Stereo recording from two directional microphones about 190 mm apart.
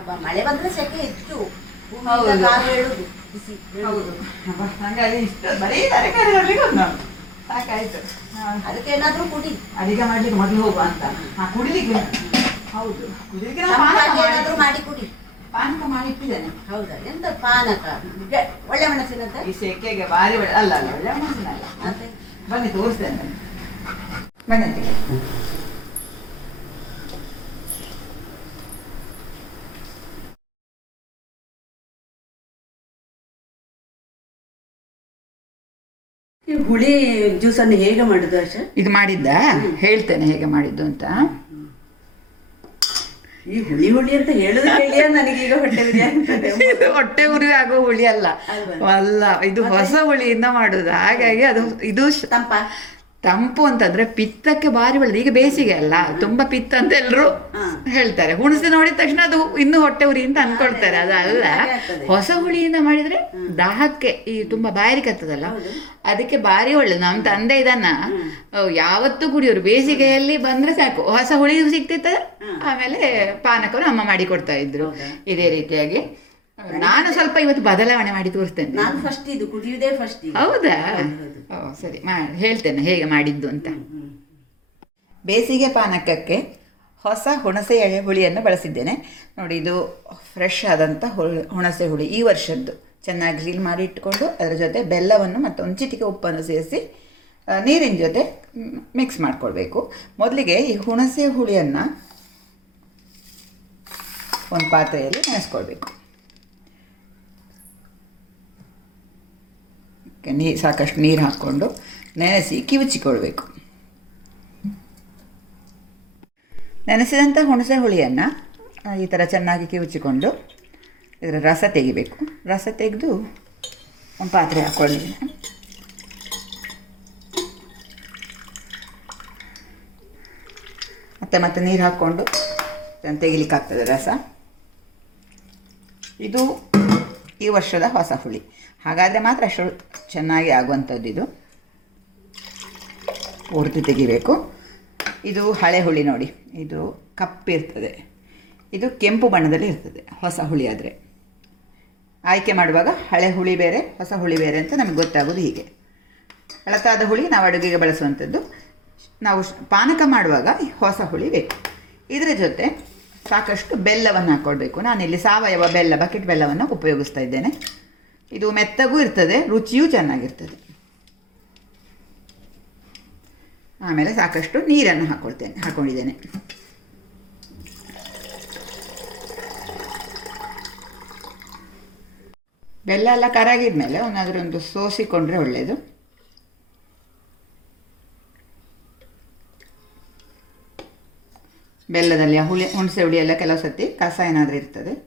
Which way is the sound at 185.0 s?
55° right (ahead or behind).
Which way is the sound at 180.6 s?
15° left (ahead or behind).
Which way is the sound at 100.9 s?
45° right (ahead or behind).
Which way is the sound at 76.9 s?
60° right (ahead or behind).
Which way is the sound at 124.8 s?
50° right (ahead or behind).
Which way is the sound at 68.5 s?
60° right (ahead or behind).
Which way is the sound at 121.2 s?
55° right (ahead or behind).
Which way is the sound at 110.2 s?
50° right (ahead or behind).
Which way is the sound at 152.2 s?
50° right (ahead or behind).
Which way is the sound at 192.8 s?
35° right (ahead or behind).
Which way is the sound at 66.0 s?
65° right (ahead or behind).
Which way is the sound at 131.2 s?
55° right (ahead or behind).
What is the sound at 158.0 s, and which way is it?
Speech, 50° right (ahead or behind).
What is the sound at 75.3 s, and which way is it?
Speech, 20° right (ahead or behind).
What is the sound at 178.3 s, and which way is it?
Water, 15° left (ahead or behind).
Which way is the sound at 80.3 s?
55° right (ahead or behind).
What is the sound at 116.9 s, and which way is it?
Speech, 55° right (ahead or behind).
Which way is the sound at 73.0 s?
60° right (ahead or behind).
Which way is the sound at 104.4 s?
50° right (ahead or behind).